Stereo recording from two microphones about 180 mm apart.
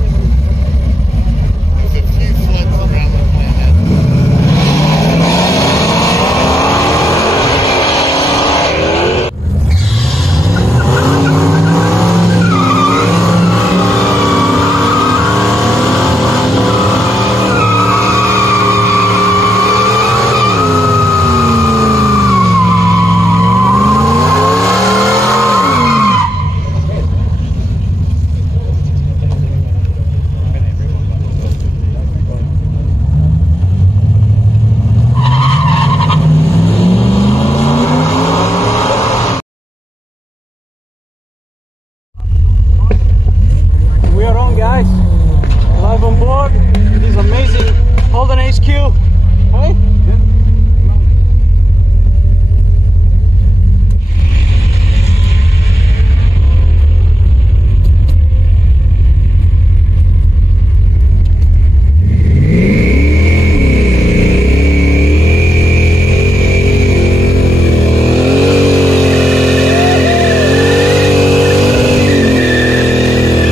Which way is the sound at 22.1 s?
Centre (ahead or behind).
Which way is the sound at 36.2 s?
15° left (ahead or behind).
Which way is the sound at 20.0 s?
Centre (ahead or behind).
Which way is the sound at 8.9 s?
35° left (ahead or behind).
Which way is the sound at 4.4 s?
15° left (ahead or behind).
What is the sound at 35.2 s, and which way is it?
Vehicle, 35° left (ahead or behind).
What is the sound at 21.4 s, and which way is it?
Vehicle, 15° right (ahead or behind).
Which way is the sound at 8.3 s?
20° left (ahead or behind).